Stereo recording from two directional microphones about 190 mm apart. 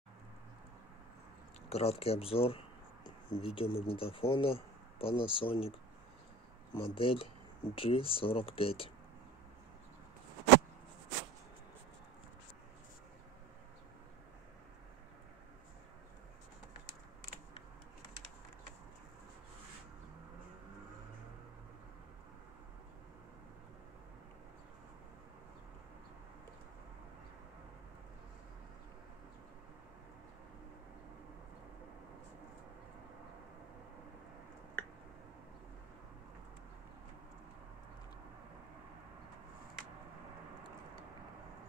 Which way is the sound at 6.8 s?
30° left (ahead or behind).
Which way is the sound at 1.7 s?
35° left (ahead or behind).